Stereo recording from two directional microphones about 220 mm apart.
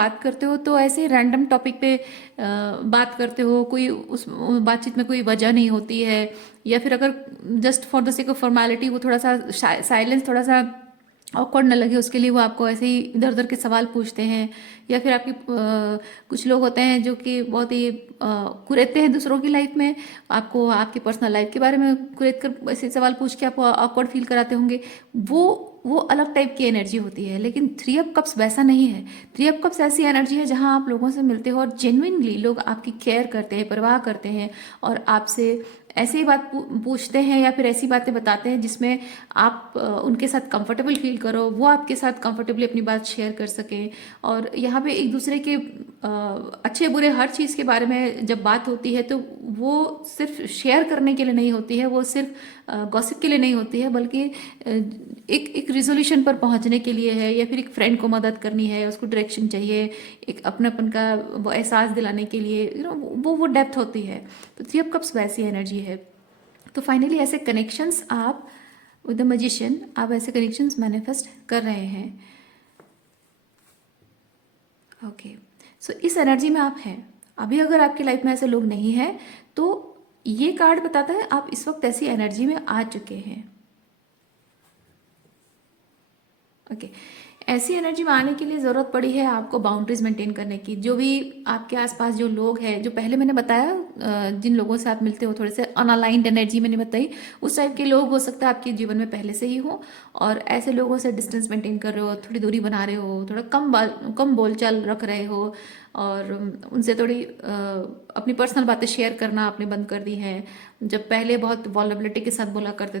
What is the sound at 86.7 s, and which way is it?
A woman's voice, 50° right (ahead or behind).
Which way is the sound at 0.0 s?
45° right (ahead or behind).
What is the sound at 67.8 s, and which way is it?
A woman's voice, 45° right (ahead or behind).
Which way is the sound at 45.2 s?
50° right (ahead or behind).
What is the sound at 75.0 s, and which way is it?
A woman's voice, 45° right (ahead or behind).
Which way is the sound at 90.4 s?
50° right (ahead or behind).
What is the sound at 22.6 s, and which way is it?
A woman's voice, 45° right (ahead or behind).